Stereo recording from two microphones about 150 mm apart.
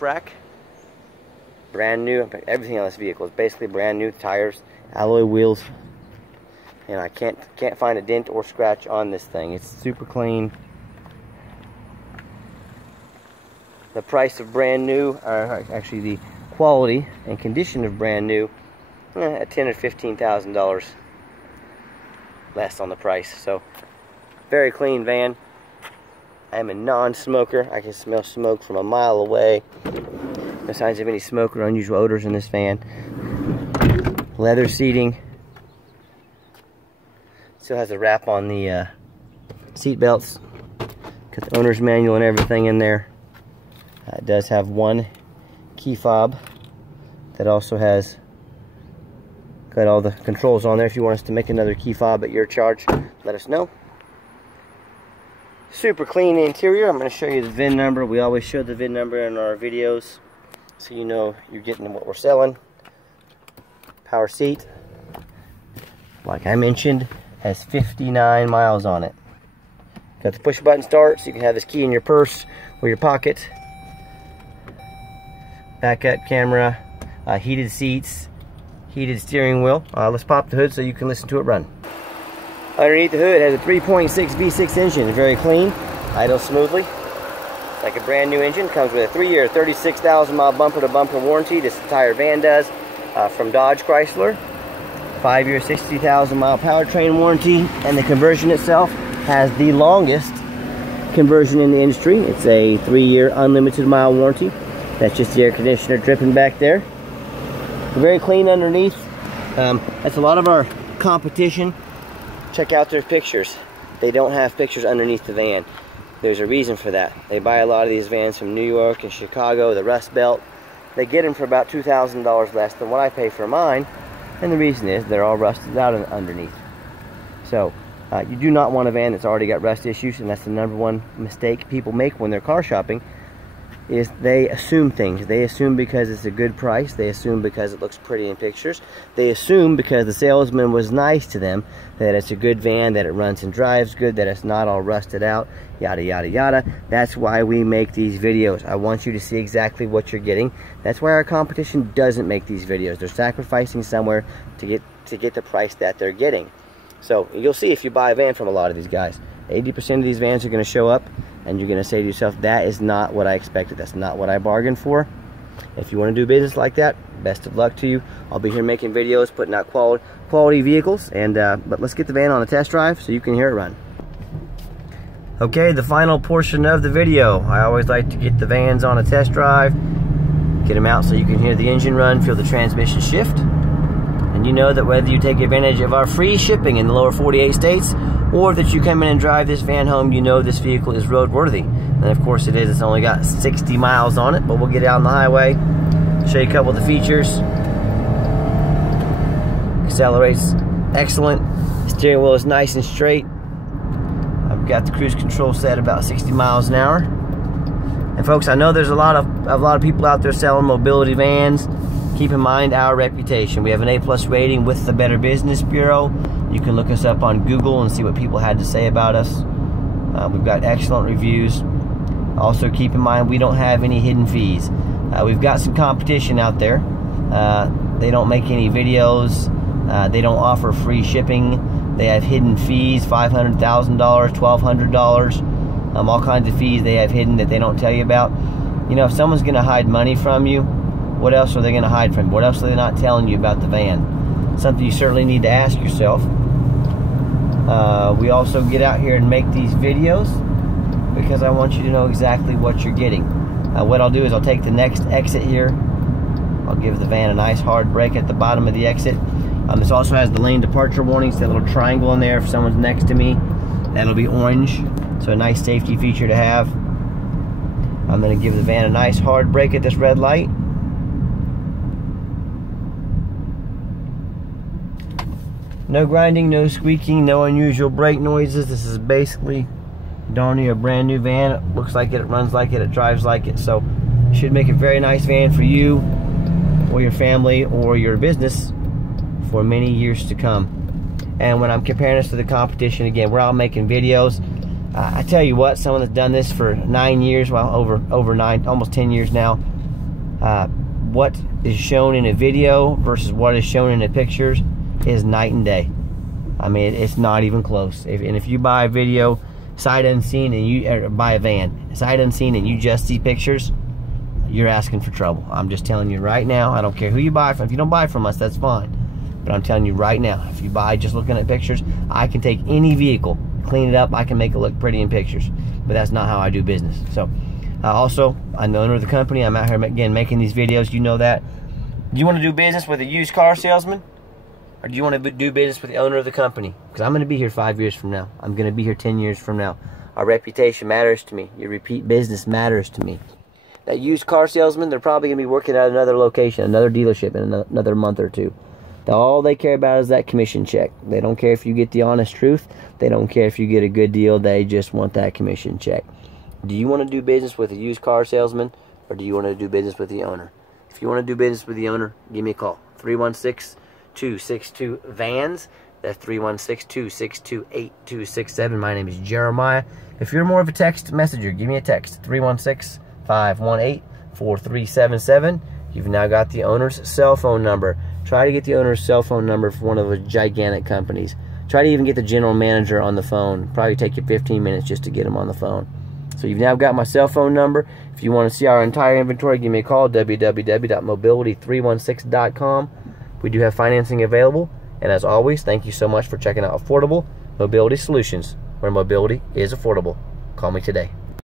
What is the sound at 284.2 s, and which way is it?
Speech, 60° right (ahead or behind).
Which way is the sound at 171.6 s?
5° right (ahead or behind).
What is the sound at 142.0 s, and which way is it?
Speech, 25° right (ahead or behind).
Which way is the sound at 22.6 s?
5° right (ahead or behind).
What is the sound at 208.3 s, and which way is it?
Speech, 20° right (ahead or behind).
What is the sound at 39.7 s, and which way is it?
Speech, 25° right (ahead or behind).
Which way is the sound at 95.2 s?
10° right (ahead or behind).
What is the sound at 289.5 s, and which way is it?
Speech, 60° right (ahead or behind).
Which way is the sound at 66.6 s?
30° right (ahead or behind).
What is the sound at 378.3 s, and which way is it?
Speech, 30° right (ahead or behind).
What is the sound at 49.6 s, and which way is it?
Speech, 15° right (ahead or behind).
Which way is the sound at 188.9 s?
35° right (ahead or behind).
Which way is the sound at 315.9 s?
55° right (ahead or behind).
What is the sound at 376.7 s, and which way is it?
Speech, 20° right (ahead or behind).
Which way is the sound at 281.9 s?
35° right (ahead or behind).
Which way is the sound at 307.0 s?
45° right (ahead or behind).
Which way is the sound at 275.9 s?
60° right (ahead or behind).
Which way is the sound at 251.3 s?
50° right (ahead or behind).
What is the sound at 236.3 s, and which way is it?
Speech, 50° right (ahead or behind).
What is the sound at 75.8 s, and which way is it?
Speech, 5° right (ahead or behind).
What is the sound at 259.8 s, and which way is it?
Speech, 50° right (ahead or behind).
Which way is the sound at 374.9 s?
20° right (ahead or behind).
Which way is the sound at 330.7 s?
55° right (ahead or behind).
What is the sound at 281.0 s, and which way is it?
Speech, 5° right (ahead or behind).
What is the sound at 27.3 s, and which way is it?
Speech, 35° right (ahead or behind).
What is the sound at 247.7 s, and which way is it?
Speech, 50° right (ahead or behind).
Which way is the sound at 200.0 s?
35° right (ahead or behind).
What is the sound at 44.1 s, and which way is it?
Speech, 25° right (ahead or behind).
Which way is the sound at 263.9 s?
50° right (ahead or behind).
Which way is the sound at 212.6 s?
35° right (ahead or behind).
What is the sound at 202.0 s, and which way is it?
Speech, 45° right (ahead or behind).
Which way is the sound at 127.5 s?
15° right (ahead or behind).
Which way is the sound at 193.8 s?
15° right (ahead or behind).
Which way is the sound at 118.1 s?
45° right (ahead or behind).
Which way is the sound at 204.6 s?
40° right (ahead or behind).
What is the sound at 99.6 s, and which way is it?
Speech, 20° right (ahead or behind).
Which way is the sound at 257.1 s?
55° right (ahead or behind).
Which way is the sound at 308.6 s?
40° right (ahead or behind).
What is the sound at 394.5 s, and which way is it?
Speech, 5° right (ahead or behind).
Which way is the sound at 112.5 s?
30° right (ahead or behind).